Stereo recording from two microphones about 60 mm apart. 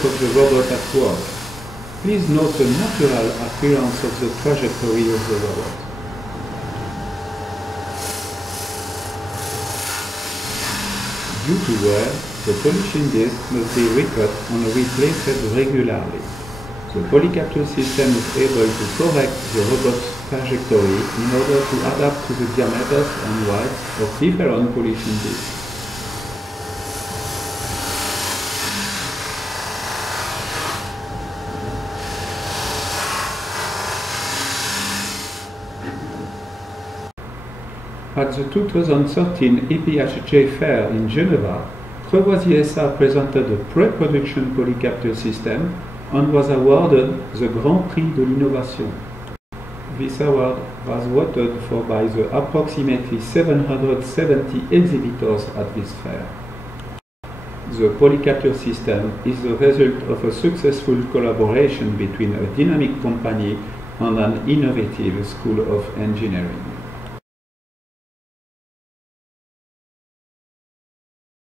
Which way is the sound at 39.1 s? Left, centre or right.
Centre.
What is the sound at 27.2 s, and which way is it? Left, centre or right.
Helicopter, centre.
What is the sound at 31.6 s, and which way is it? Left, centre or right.
Vehicle, centre.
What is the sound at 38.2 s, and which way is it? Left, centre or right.
Speech, right.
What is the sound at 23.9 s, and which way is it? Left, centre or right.
Speech, centre.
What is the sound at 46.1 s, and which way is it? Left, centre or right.
Speech, right.